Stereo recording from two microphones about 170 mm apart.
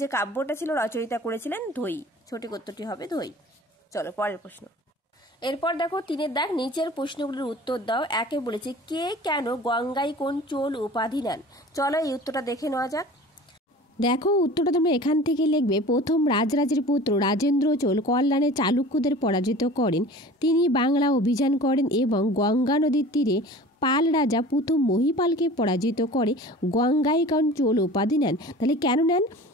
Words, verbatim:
যে কাব্যটা ছিল রচয়িতা করেছিলেন ধৈ। সঠিক উত্তরটি হবে ধৈ। চলো পরের প্রশ্ন। এরপর দেখো তিনের দাগ, নিচের প্রশ্নগুলির উত্তর দাও। একে বলেছে কে কেন গঙ্গাই কোন চোল উপাধি নেন। চলো এই উত্তরটা দেখে নেওয়া যাক। দেখো উত্তরটা তোমরা এখান থেকে লিখবে। প্রথম রাজরাজের পুত্র রাজেন্দ্র চোল কল্যাণে চালুক্যদের পরাজিত করেন। তিনি বাংলা অভিযান করেন এবং গঙ্গা নদীর তীরে পাল রাজা প্রথম মহিপালকে পরাজিত করে গঙ্গাই কোন চোল উপাধি নেন। তাহলে কেন নেন?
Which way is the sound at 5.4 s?
25° left (ahead or behind).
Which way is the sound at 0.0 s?
15° left (ahead or behind).